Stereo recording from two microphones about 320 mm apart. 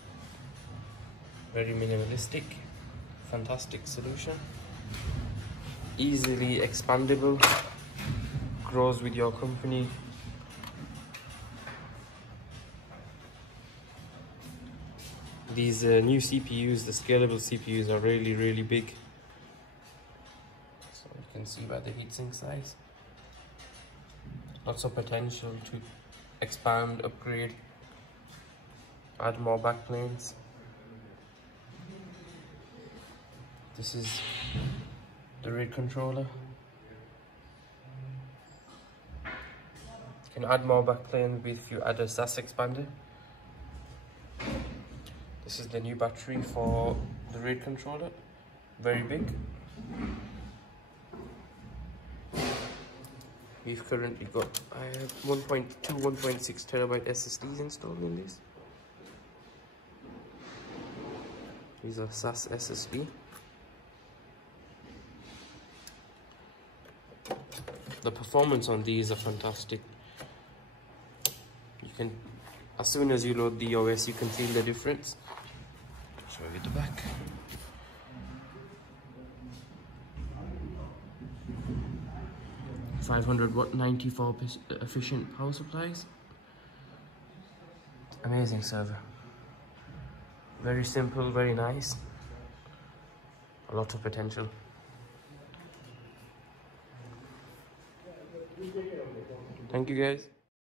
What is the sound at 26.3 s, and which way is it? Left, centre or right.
Speech, centre.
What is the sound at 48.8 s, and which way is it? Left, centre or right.
A man's voice, centre.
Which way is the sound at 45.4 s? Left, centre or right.
Centre.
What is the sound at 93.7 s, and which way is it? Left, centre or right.
Speech, centre.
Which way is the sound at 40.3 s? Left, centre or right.
Centre.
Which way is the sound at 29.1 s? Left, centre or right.
Centre.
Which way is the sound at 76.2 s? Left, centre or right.
Centre.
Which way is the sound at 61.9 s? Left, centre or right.
Centre.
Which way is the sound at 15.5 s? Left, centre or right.
Left.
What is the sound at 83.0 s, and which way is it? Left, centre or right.
Speech, centre.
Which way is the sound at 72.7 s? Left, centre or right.
Centre.